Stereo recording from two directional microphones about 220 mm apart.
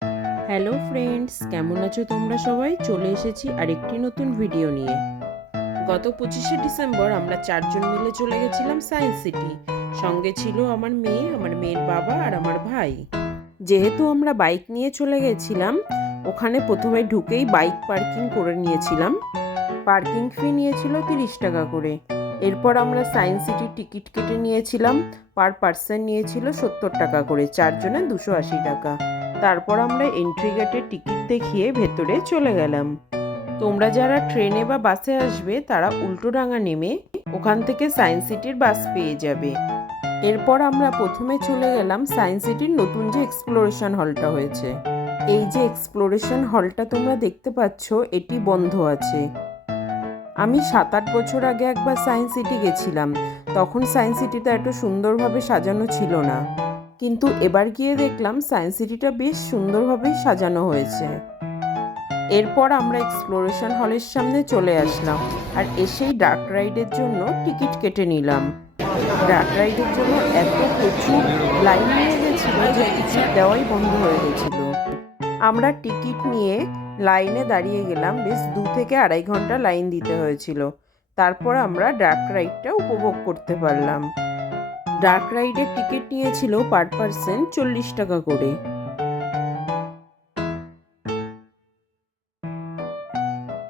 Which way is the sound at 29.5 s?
5° left (ahead or behind).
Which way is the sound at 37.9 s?
5° left (ahead or behind).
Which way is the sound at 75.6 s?
15° left (ahead or behind).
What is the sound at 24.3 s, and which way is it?
Speech, 20° left (ahead or behind).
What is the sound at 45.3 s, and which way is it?
Speech, 15° left (ahead or behind).